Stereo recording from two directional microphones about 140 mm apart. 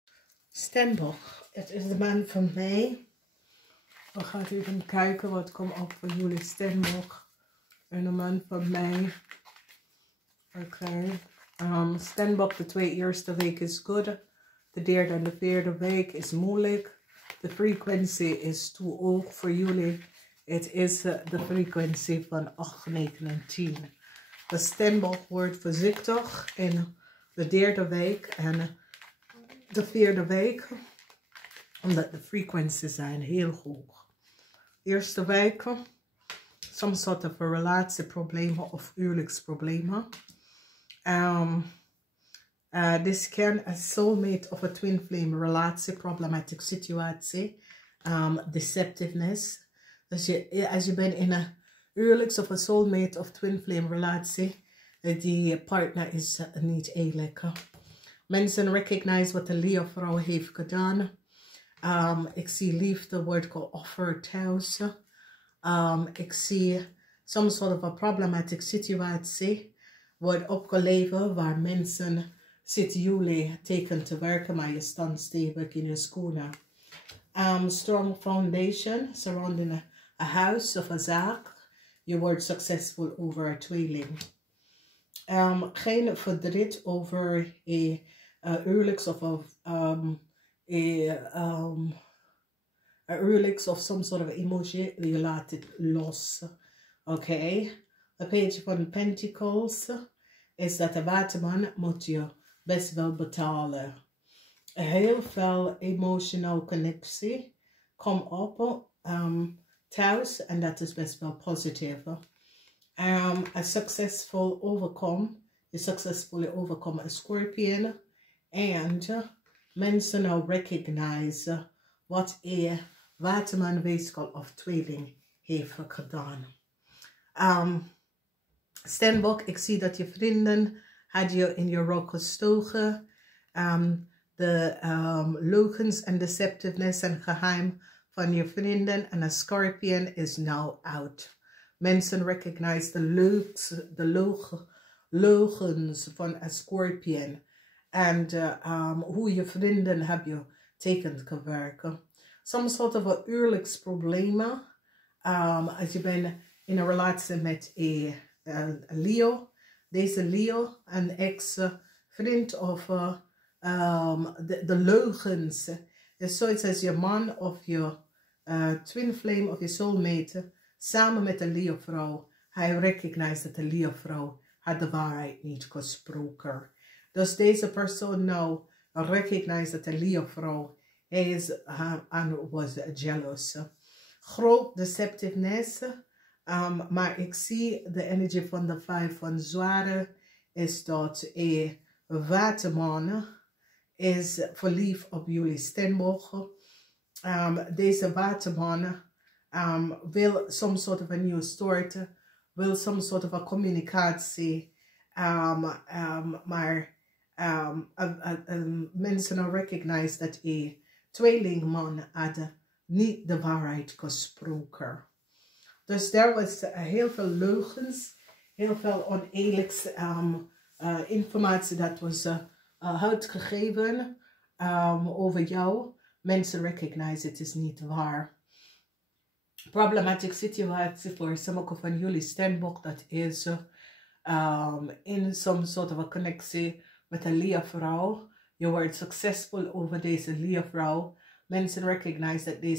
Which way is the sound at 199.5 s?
30° left (ahead or behind).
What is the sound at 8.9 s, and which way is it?
Speech, centre (ahead or behind).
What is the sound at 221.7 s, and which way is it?
Speech, 35° left (ahead or behind).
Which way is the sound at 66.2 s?
30° left (ahead or behind).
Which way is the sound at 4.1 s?
30° left (ahead or behind).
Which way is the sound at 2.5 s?
20° left (ahead or behind).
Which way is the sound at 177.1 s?
30° left (ahead or behind).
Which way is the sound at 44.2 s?
15° left (ahead or behind).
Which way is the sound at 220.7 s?
45° left (ahead or behind).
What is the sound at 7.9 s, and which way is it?
Speech, 25° left (ahead or behind).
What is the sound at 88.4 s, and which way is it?
Speech, 45° left (ahead or behind).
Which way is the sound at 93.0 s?
40° left (ahead or behind).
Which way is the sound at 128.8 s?
20° left (ahead or behind).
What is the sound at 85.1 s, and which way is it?
Speech, 45° left (ahead or behind).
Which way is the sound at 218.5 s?
75° left (ahead or behind).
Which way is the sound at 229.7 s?
35° left (ahead or behind).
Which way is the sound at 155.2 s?
35° left (ahead or behind).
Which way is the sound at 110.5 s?
45° left (ahead or behind).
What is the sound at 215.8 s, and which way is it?
Speech, 30° left (ahead or behind).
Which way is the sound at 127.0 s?
20° left (ahead or behind).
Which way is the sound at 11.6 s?
25° left (ahead or behind).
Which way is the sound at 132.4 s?
20° left (ahead or behind).